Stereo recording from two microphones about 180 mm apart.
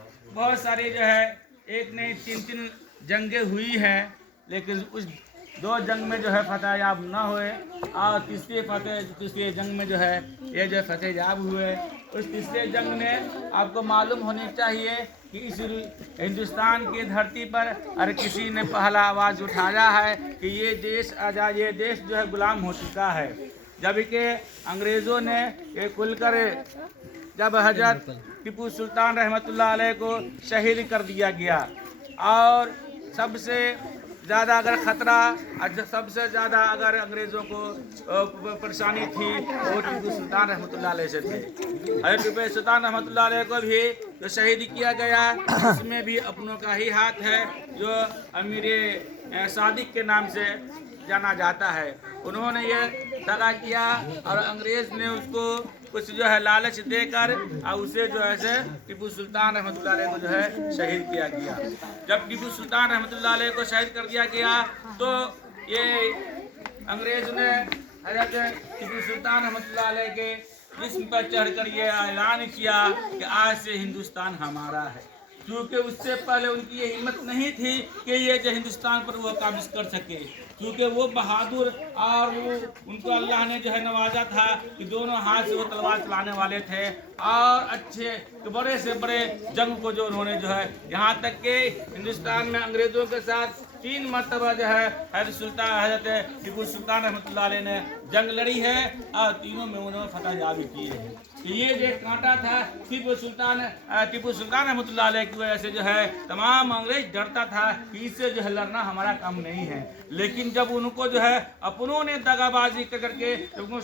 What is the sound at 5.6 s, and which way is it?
A man's voice, 10° left (ahead or behind).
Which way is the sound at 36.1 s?
20° right (ahead or behind).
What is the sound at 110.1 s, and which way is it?
Speech, 15° right (ahead or behind).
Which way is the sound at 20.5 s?
15° right (ahead or behind).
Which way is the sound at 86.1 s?
10° right (ahead or behind).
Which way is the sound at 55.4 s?
Centre (ahead or behind).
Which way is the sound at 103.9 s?
10° right (ahead or behind).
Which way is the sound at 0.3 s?
35° left (ahead or behind).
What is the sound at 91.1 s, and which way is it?
A man's voice, 5° right (ahead or behind).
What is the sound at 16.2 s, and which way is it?
A man's voice, 15° left (ahead or behind).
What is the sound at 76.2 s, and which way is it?
A man's voice, 15° right (ahead or behind).